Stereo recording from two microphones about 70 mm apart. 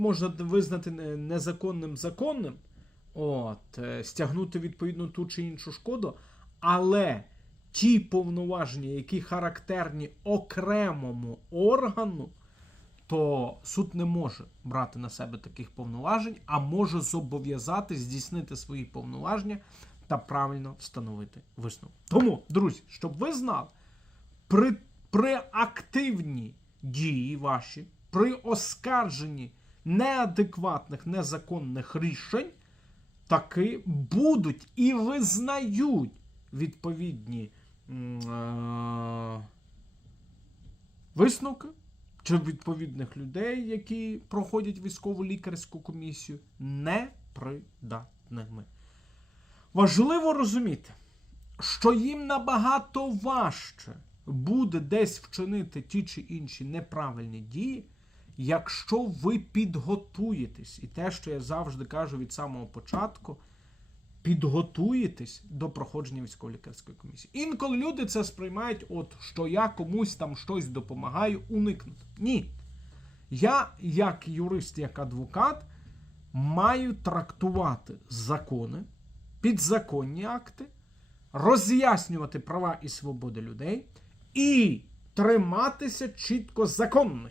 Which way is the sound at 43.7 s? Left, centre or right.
Centre.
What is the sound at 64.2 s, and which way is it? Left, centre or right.
Speech, left.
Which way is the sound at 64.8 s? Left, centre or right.
Centre.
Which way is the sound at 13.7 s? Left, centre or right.
Centre.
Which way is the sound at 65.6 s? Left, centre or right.
Centre.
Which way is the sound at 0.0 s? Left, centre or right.
Centre.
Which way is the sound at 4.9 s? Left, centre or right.
Centre.